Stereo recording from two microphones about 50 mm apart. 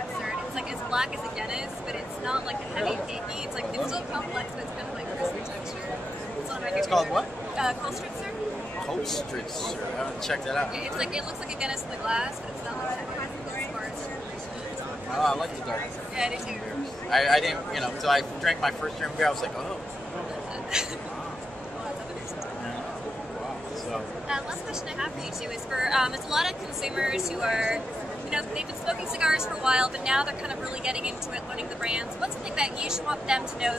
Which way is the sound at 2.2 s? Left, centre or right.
Centre.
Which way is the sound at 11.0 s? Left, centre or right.
Centre.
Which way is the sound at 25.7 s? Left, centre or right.
Centre.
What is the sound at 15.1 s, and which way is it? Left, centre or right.
Speech, centre.